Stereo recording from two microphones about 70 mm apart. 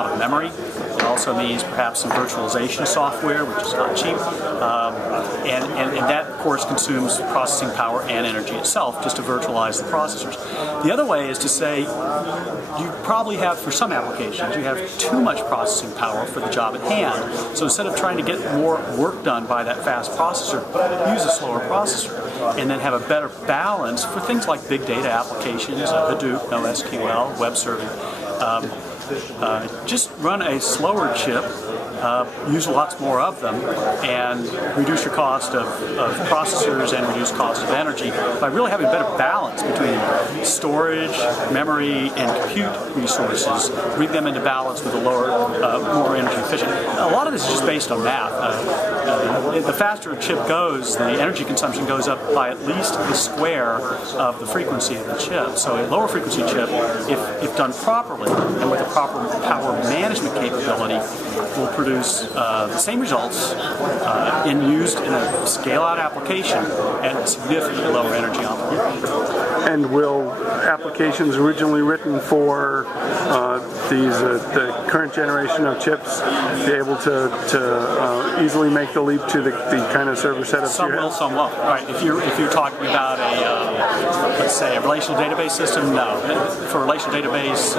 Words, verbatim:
memory. It also means perhaps some virtualization software, which is not cheap, um, and, and, and that of course consumes processing power and energy itself just to virtualize the processors. The other way is to say you probably have, for some applications, you have too much processing power for the job at hand, so instead of trying to get more work done by that fast processor, use a slower processor and then have a better balance for things like big data applications, Hadoop, NoSQL, web serving. Um, Uh, just run a slower chip, uh, use lots more of them, and reduce your cost of, of processors and reduce cost of energy by really having a better balance between storage, memory, and compute resources. Bring them into balance with a lower, uh, more energy efficient. A lot of this is just based on math. Uh, uh, the faster a chip goes, the energy consumption goes up by at least the square of the frequency of the chip. So a lower frequency chip, if, if done properly and with a proper power management capability, will produce uh, the same results uh, in used in a scale-out application at significantly lower energy envelope. And will applications originally written for uh, these uh, the current generation of chips be able to, to uh, easily make the leap to the, the kind of server setup? Some will, some won't. Right. If you're if you're talking about a um, let's say a relational database system, no. For a relational database,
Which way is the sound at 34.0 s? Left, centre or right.
Centre.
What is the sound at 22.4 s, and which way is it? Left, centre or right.
A man's voice, centre.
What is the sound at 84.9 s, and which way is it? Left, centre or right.
Speech, centre.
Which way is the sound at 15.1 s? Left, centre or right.
Centre.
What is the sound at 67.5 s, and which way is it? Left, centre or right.
Speech, centre.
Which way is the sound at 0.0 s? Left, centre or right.
Centre.